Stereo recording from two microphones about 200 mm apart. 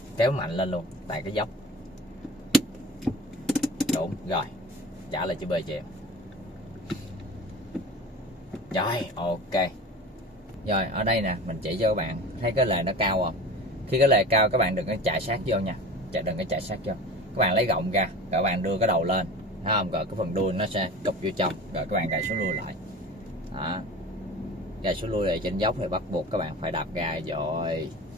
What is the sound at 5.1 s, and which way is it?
Speech, 20° left (ahead or behind).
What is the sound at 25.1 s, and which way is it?
Speech, 25° right (ahead or behind).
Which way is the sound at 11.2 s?
35° right (ahead or behind).